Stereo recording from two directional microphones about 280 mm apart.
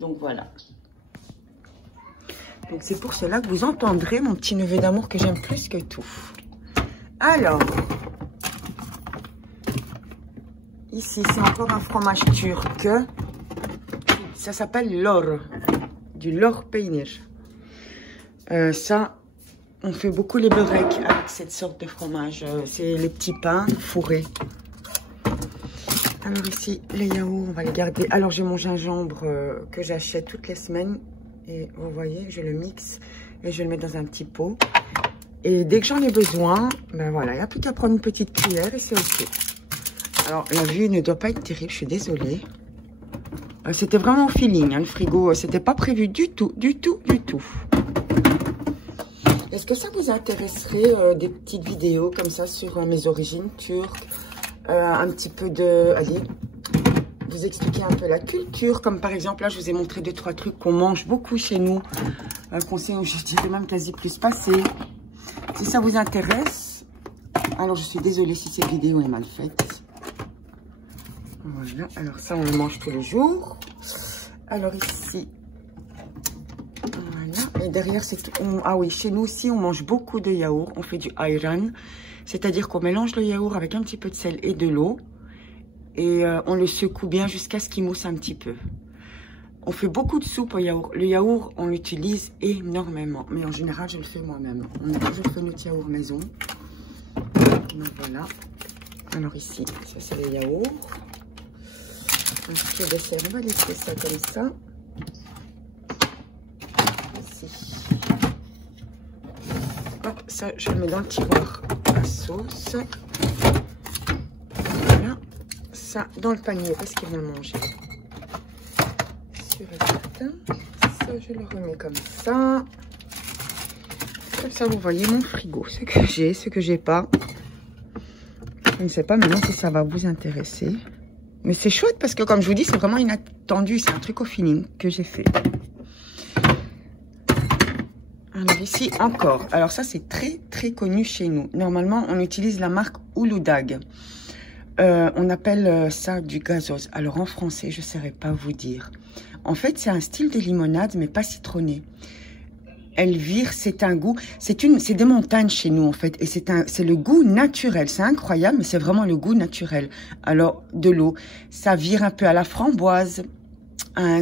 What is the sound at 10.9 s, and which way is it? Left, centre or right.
Speech, centre.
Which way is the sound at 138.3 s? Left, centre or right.
Centre.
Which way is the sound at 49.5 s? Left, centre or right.
Centre.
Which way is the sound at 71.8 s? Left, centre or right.
Centre.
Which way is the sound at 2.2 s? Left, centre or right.
Centre.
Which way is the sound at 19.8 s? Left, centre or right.
Centre.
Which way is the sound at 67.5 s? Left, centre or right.
Centre.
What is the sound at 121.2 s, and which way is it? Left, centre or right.
Speech, centre.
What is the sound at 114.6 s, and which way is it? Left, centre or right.
Power windows, centre.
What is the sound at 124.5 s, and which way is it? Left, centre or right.
Speech, centre.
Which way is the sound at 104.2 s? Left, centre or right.
Centre.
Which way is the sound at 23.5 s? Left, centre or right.
Centre.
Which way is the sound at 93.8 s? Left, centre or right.
Centre.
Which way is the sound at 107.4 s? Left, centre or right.
Centre.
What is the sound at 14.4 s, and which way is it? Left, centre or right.
Speech, centre.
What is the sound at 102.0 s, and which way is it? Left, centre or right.
Typing, centre.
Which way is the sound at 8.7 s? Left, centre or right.
Centre.